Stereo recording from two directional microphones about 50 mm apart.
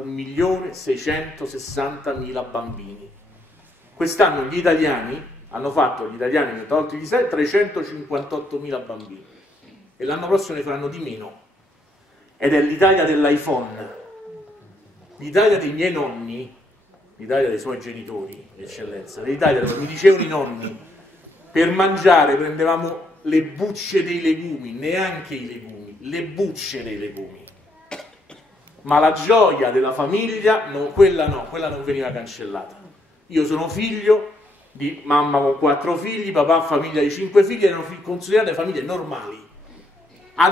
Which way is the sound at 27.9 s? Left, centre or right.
Centre.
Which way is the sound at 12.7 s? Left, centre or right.
Left.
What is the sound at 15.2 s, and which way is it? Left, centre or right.
A man's voice, centre.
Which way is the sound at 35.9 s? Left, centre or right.
Centre.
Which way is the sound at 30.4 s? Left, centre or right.
Centre.